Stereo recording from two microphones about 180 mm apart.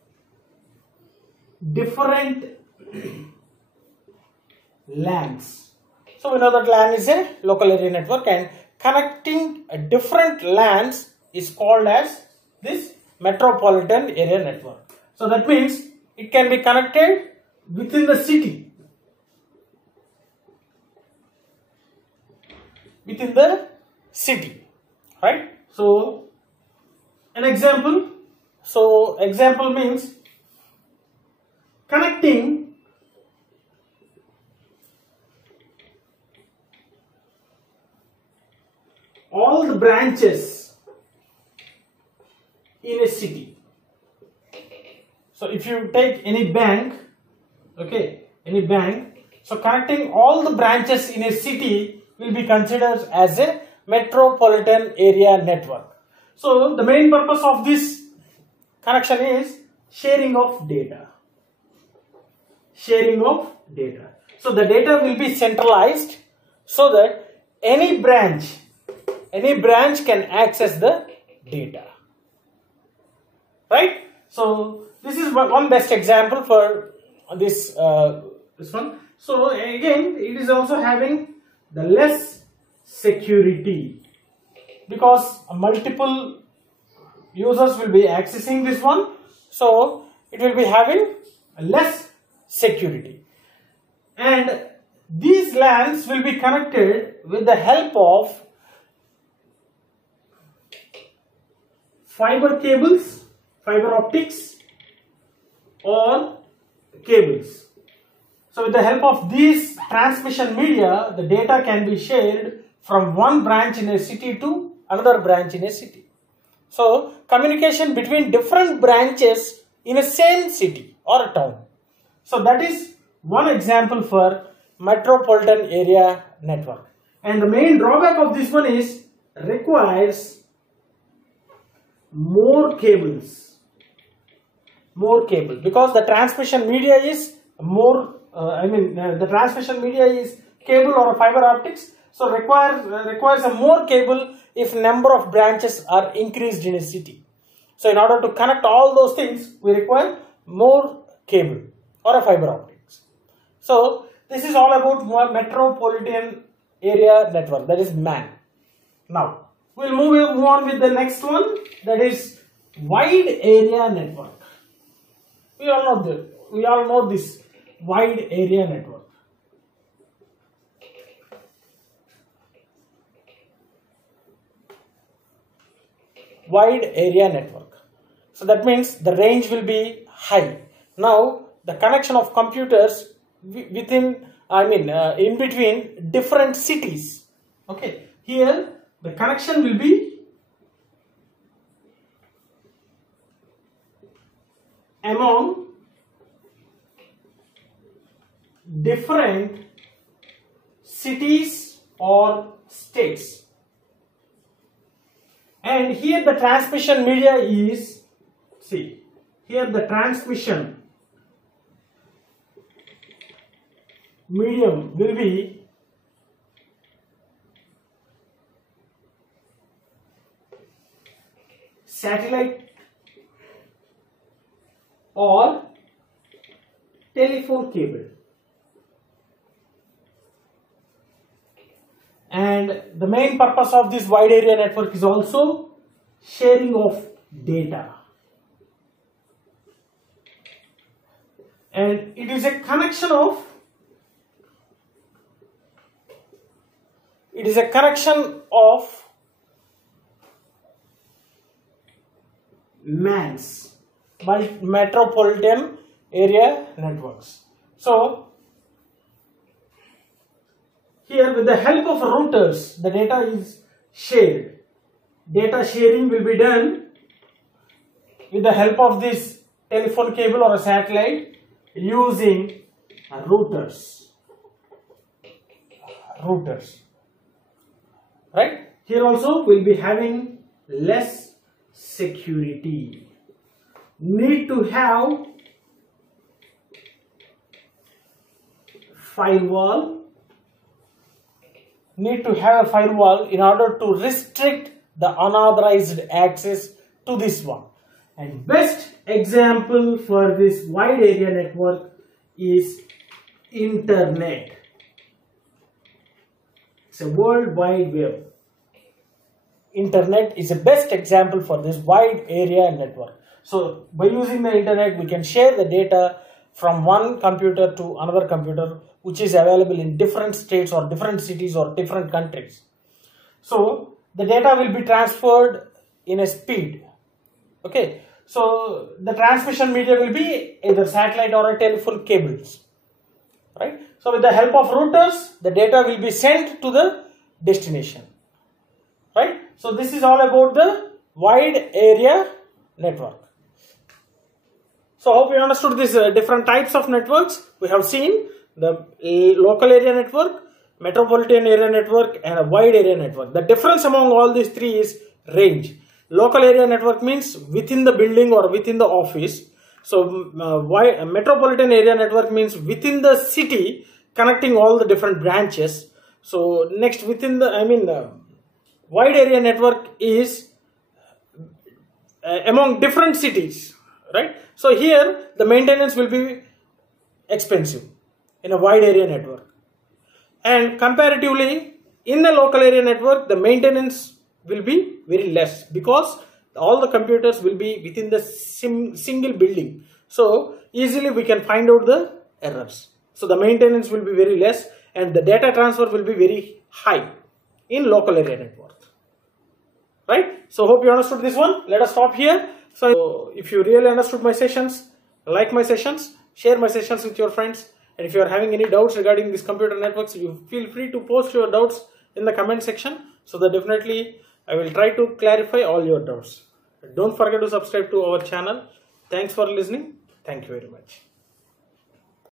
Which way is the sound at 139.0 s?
Centre (ahead or behind).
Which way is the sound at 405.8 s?
Centre (ahead or behind).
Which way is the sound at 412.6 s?
5° right (ahead or behind).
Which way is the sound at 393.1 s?
5° left (ahead or behind).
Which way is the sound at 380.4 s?
10° right (ahead or behind).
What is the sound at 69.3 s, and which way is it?
A woman's voice, 5° right (ahead or behind).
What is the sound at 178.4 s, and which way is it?
A woman's voice, 15° right (ahead or behind).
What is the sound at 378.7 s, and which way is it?
A man's voice, 10° right (ahead or behind).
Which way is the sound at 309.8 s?
15° right (ahead or behind).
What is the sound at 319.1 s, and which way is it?
Speech, 10° right (ahead or behind).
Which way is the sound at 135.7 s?
15° right (ahead or behind).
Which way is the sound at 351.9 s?
5° right (ahead or behind).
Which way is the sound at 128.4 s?
Centre (ahead or behind).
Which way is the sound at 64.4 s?
5° left (ahead or behind).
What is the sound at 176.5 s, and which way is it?
A man's voice, 20° right (ahead or behind).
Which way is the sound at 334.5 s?
Centre (ahead or behind).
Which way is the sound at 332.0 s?
15° right (ahead or behind).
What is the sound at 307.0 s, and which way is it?
A man's voice, centre (ahead or behind).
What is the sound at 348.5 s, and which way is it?
Speech, 5° left (ahead or behind).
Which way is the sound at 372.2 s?
Centre (ahead or behind).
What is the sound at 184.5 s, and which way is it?
A woman's voice, 10° right (ahead or behind).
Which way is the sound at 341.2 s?
15° right (ahead or behind).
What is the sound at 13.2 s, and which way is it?
Speech, 20° right (ahead or behind).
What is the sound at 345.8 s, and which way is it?
Speech, centre (ahead or behind).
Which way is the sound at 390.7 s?
5° left (ahead or behind).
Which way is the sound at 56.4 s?
Centre (ahead or behind).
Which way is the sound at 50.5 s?
Centre (ahead or behind).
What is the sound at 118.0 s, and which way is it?
Speech, 10° right (ahead or behind).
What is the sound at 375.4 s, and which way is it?
Speech, 5° right (ahead or behind).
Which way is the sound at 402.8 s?
10° left (ahead or behind).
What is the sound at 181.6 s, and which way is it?
A woman's voice, 15° right (ahead or behind).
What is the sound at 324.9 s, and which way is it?
Speech, 10° right (ahead or behind).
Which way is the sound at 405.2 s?
10° left (ahead or behind).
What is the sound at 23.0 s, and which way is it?
A woman's voice, centre (ahead or behind).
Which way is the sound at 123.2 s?
5° right (ahead or behind).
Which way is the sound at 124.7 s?
15° right (ahead or behind).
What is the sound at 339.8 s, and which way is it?
Speech, centre (ahead or behind).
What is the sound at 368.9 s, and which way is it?
A man's voice, centre (ahead or behind).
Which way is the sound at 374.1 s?
Centre (ahead or behind).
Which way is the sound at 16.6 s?
10° right (ahead or behind).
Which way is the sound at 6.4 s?
15° right (ahead or behind).